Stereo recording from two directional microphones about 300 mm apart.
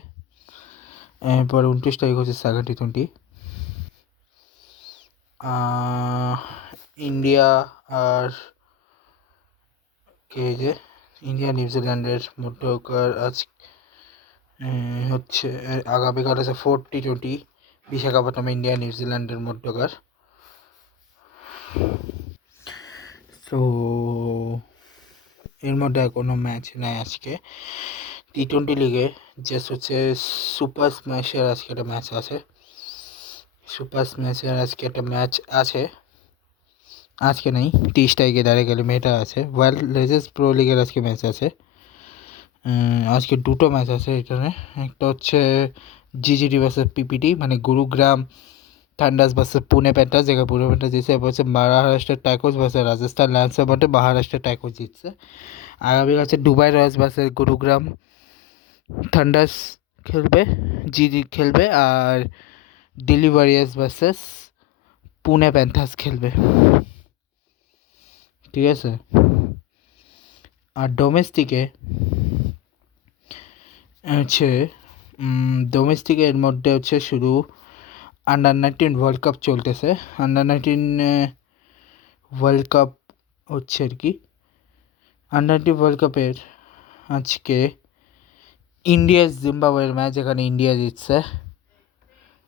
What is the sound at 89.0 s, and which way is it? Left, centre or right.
Speech, centre.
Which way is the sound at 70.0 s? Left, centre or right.
Centre.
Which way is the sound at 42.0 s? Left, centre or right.
Left.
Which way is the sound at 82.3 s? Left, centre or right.
Left.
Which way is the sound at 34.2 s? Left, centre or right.
Left.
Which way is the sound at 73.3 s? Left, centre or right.
Left.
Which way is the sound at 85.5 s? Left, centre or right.
Left.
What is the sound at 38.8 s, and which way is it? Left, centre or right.
Speech, left.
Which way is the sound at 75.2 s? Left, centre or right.
Centre.